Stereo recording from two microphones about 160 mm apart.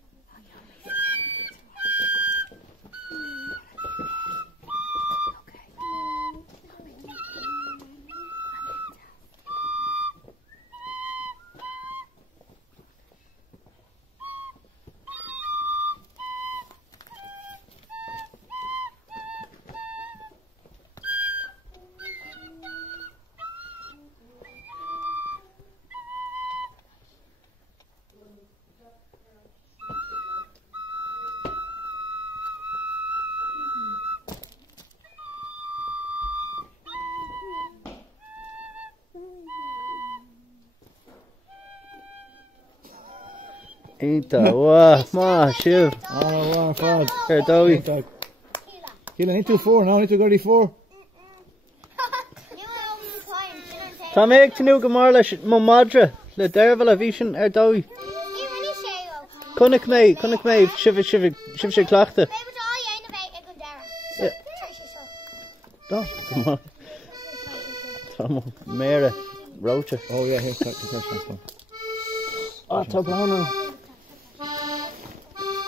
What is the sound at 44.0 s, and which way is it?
Speech, 5° left (ahead or behind).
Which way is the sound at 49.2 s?
65° right (ahead or behind).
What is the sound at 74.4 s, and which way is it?
Accordion, 25° right (ahead or behind).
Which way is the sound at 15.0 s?
10° right (ahead or behind).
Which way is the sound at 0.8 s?
10° right (ahead or behind).